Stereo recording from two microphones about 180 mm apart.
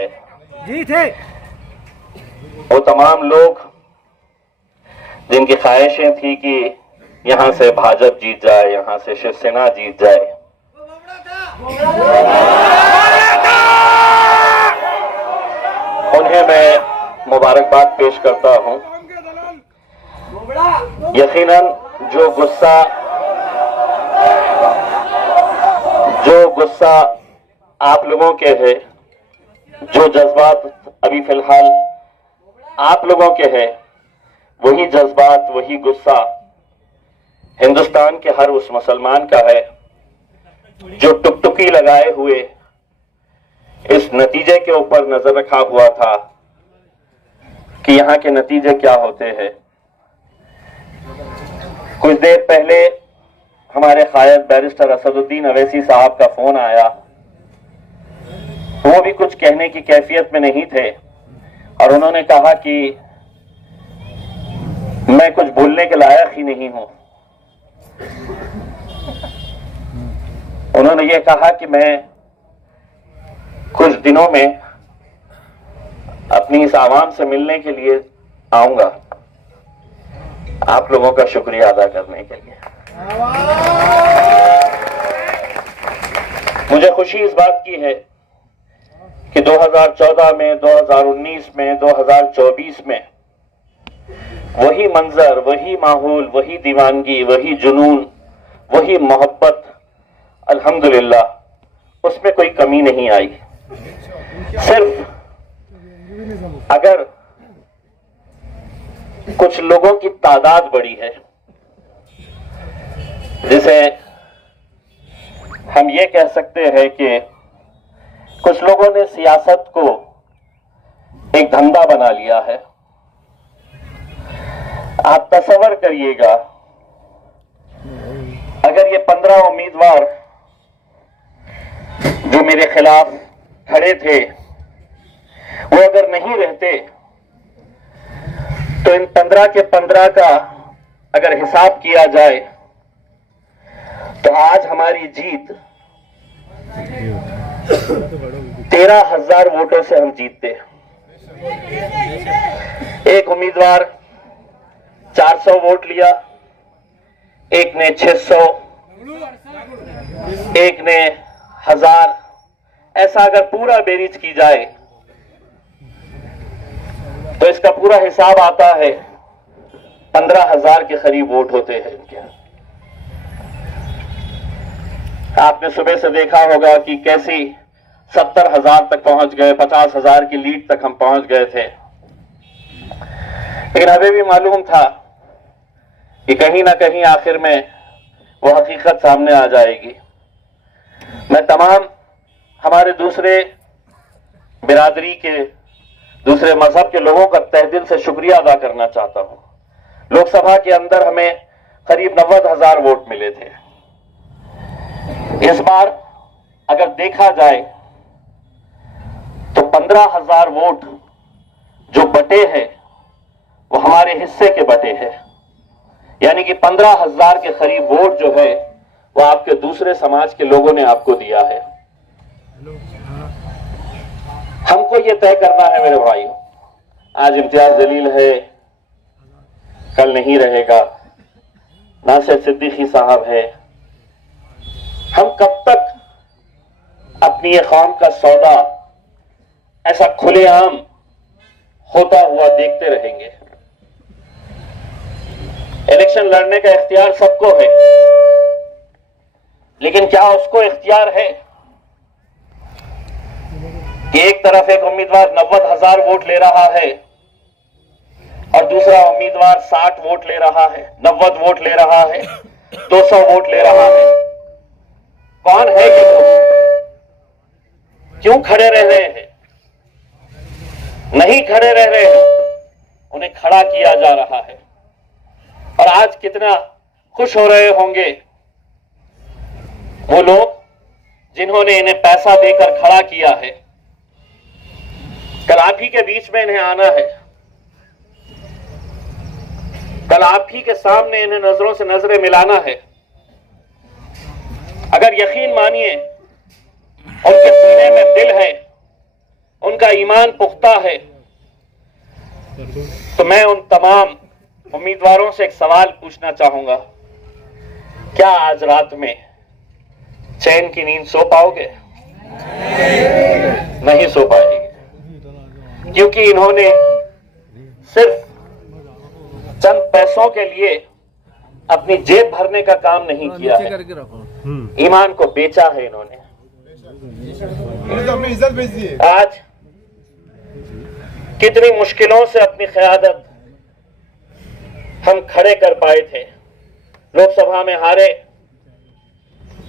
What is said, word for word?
जी थे वो तमाम लोग जिनकी ख्वाहिशें थी कि यहाँ से भाजपा जीत जाए, यहाँ से शिवसेना जीत जाए, उन्हें मैं मुबारकबाद पेश करता हूँ। यकीनन जो गुस्सा जो गुस्सा आप लोगों के है, जो जज्बात अभी फिलहाल आप लोगों के है, वही जज्बात वही गुस्सा हिंदुस्तान के हर उस मुसलमान का है जो टुकटुकी लगाए हुए इस नतीजे के ऊपर नजर रखा हुआ था कि यहाँ के नतीजे क्या होते हैं। कुछ देर पहले हमारे कायद बैरिस्टर असदुद्दीन अवैसी साहब का फोन आया, वो भी कुछ कहने की कैफियत में नहीं थे और उन्होंने कहा कि मैं कुछ बोलने के लायक ही नहीं हूं। उन्होंने ये कहा कि मैं कुछ दिनों में अपनी इस आवाम से मिलने के लिए आऊंगा, आप लोगों का शुक्रिया अदा करने के लिए। मुझे खुशी इस बात की है कि दो हज़ार चौदह में, दो हज़ार उन्नीस में, दो हज़ार चौबीस में वही मंजर, वही माहौल, वही दीवानगी, वही जुनून, वही मोहब्बत, अल्हम्दुलिल्लाह उसमें कोई कमी नहीं आई। सिर्फ अगर कुछ लोगों की तादाद बढ़ी है, जिसे हम ये कह सकते हैं कि कुछ लोगों ने सियासत को एक धंधा बना लिया है। आप तसव्वुर करिएगा, अगर ये पंद्रह उम्मीदवार जो मेरे खिलाफ खड़े थे वो अगर नहीं रहते तो इन पंद्रह के पंद्रह का अगर हिसाब किया जाए तो आज हमारी जीत तेरह हजार वोटों से हम जीतते। एक उम्मीदवार चार सौ वोट लिया, एक ने छह सौ, एक ने हजार, ऐसा अगर पूरा बेरीज की जाए तो इसका पूरा हिसाब आता है पंद्रह हजार के करीब वोट होते हैं इनके। आपने सुबह से देखा होगा कि कैसी सत्तर हजार तक पहुंच गए, पचास हजार की लीड तक हम पहुंच गए थे, लेकिन हमें भी मालूम था कि कहीं ना कहीं आखिर में वो हकीकत सामने आ जाएगी। मैं तमाम हमारे दूसरे बिरादरी के, दूसरे मजहब के लोगों का तहे दिल से शुक्रिया अदा करना चाहता हूं। लोकसभा के अंदर हमें करीब नब्बे हजार वोट मिले थे। इस बार अगर देखा जाए तो पंद्रह हजार वोट जो बटे हैं वो हमारे हिस्से के बटे हैं, यानी कि पंद्रह हजार के करीब वोट जो है वो आपके दूसरे समाज के लोगों ने आपको दिया है। हमको ये तय करना है मेरे भाई, आज इम्तियाज जलील है, कल नहीं रहेगा, नासिर सिद्दीकी साहब है, हम कब तक अपनी ये कौम का सौदा ऐसा खुलेआम होता हुआ देखते रहेंगे? इलेक्शन लड़ने का इख्तियार सबको है, लेकिन क्या उसको इख्तियार है कि एक तरफ एक उम्मीदवार नब्बे हजार वोट ले रहा है और दूसरा उम्मीदवार साठ वोट ले रहा है, नब्बे वोट ले रहा है, दो सौ वोट ले रहा है? कौन है ये लोग? क्यों खड़े रह रहे हैं? नहीं खड़े रह रहे हैं, उन्हें खड़ा किया जा रहा है। और आज कितना खुश हो रहे होंगे वो लोग जिन्होंने इन्हें पैसा देकर खड़ा किया है। कल आप ही के बीच में इन्हें आना है, कल आप ही के सामने इन्हें नजरों से नजरें मिलाना है। अगर यकीन मानिए उनके सीने में दिल है, उनका ईमान पुख्ता है, तो मैं उन तमाम उम्मीदवारों से एक सवाल पूछना चाहूंगा, क्या आज रात में चैन की नींद सो पाओगे? नहीं सो पाएंगे, क्योंकि इन्होंने सिर्फ चंद पैसों के लिए अपनी जेब भरने का काम नहीं किया है, ईमान को बेचा है इन्होंने। आज कितनी मुश्किलों से अपनी क़यादत हम खड़े कर पाए थे, लोकसभा में हारे,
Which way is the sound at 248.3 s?
70° left (ahead or behind).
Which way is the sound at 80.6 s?
20° left (ahead or behind).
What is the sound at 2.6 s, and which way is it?
A man's voice, 15° left (ahead or behind).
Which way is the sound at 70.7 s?
15° left (ahead or behind).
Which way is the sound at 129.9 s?
15° left (ahead or behind).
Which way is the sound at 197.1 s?
20° left (ahead or behind).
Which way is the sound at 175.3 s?
15° left (ahead or behind).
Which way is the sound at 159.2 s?
30° right (ahead or behind).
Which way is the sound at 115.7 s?
5° left (ahead or behind).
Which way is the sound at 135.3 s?
5° left (ahead or behind).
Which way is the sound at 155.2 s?
15° left (ahead or behind).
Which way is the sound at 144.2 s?
15° left (ahead or behind).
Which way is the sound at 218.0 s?
30° left (ahead or behind).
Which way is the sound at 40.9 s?
20° left (ahead or behind).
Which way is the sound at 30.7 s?
20° left (ahead or behind).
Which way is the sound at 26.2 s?
15° left (ahead or behind).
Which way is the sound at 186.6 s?
25° left (ahead or behind).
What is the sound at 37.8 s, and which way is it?
A man's voice, 15° left (ahead or behind).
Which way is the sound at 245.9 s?
35° left (ahead or behind).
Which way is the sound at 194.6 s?
15° left (ahead or behind).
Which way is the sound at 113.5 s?
20° left (ahead or behind).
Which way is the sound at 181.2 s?
15° left (ahead or behind).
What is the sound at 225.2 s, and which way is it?
Speech, 30° left (ahead or behind).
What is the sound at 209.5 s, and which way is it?
Speech, 10° left (ahead or behind).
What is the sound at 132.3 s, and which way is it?
A man's voice, 15° left (ahead or behind).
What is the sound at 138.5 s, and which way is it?
A man's voice, 15° left (ahead or behind).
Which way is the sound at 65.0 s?
10° left (ahead or behind).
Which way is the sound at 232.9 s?
30° left (ahead or behind).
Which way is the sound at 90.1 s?
20° left (ahead or behind).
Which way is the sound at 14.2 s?
20° left (ahead or behind).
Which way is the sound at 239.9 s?
25° left (ahead or behind).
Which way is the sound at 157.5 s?
15° left (ahead or behind).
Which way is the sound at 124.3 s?
5° left (ahead or behind).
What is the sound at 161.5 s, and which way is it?
A man's voice, 20° left (ahead or behind).